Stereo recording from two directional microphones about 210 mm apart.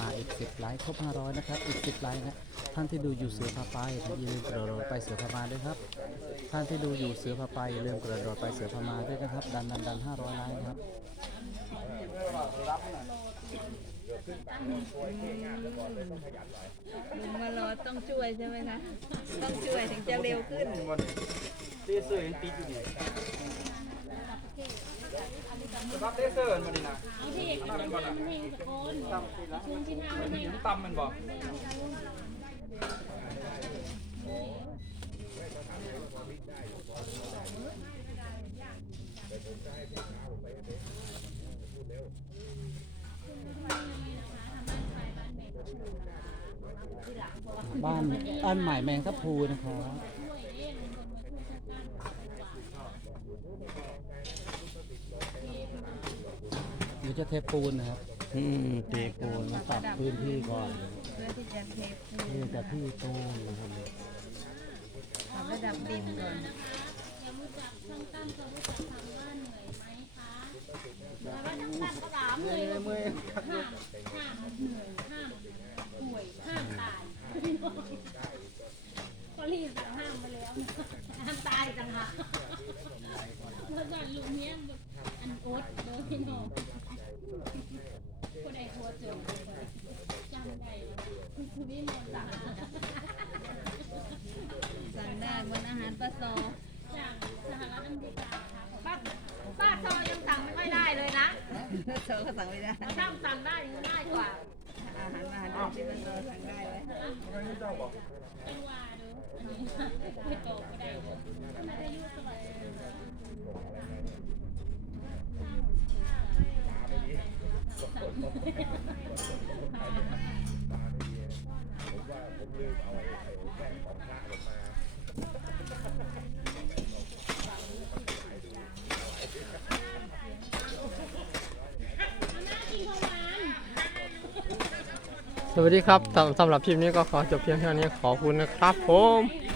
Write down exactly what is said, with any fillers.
อีกสิบไลค์ครบห้าร้อยนะครับอีกสิบไลค์นะท่านที่ดูอยู่เสือพาไปอย่าลืมกระโดดไปเสือพามาด้วยครับท่านที่ดูอยู่เสือพาไปอย่าลืมกระโดดไปเสือพามาด้วยนะครับดันดันดันห้าร้อยไลค์ครับลุงมารอต้องช่วยใช่ไหมคะต้องช่วยถึงจะเร็วขึ้นเตเซอร์ยังติดอยู่ดีรับเตเซอร์มันดีนะที่มันเป็นมันเองตะโกนชุ่มที่หน้ามันเองตำมันบอกบ้านอันใหม่แมงทับพลูนะครับเดี๋ยวจะเทปูนนะครับอืมเทปูนมาปรับพื้นที่ก่อนเพื่อที่จะเทปูนนี่จะที่ตูนนะครับปรับระดับดินก่อนยังรู้จักช่างตั้งเขารู้จักทำบ้านเหนื่อยไหมคะแล้วว่าช่างตั้งก็ถามเลยห้ามห้ามเหนื่อยห้ามป่วยห้ามตายก็รีบสั่งห้ามมาแล้วห้ามตายจังหะแล้วก็ลุงเนี้ยอันโอ๊ตเบอร์พี่น้องคนใดโคตรเจอจำได้คือคุณพี่นอนสั่งสั่งได้บนอาหารปลาซอจากสหรัฐอเมริกาป้าป้าซอยังสั่งไม่ค่อยได้เลยนะซอก็สั่งไม่ได้ช่างสั่งได้ยังง่ายกว่าอาหารอาหารที่ปลาซอสั่งได้เลยไม่เจ้าบอกเป็นว่าดูอันนี้ไม่โตก็ได้ไม่ได้ยุ่งอะไรผมว่าผมลืมเอาไอ้แป้งของพระลงมาสวัสดีครับสำหรับคลิปนี้ก็ขอจบเพียงเท่านี้ขอบคุณนะครับผม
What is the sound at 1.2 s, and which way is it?
Speech, 10° left (ahead or behind).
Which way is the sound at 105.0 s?
45° right (ahead or behind).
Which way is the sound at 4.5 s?
20° left (ahead or behind).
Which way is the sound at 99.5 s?
50° right (ahead or behind).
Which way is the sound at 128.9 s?
Centre (ahead or behind).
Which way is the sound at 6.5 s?
20° left (ahead or behind).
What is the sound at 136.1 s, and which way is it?
Speech, 5° right (ahead or behind).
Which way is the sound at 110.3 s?
50° right (ahead or behind).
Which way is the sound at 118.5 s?
50° right (ahead or behind).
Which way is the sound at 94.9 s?
50° right (ahead or behind).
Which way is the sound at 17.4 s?
50° right (ahead or behind).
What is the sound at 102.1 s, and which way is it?
Speech, 40° right (ahead or behind).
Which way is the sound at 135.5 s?
20° right (ahead or behind).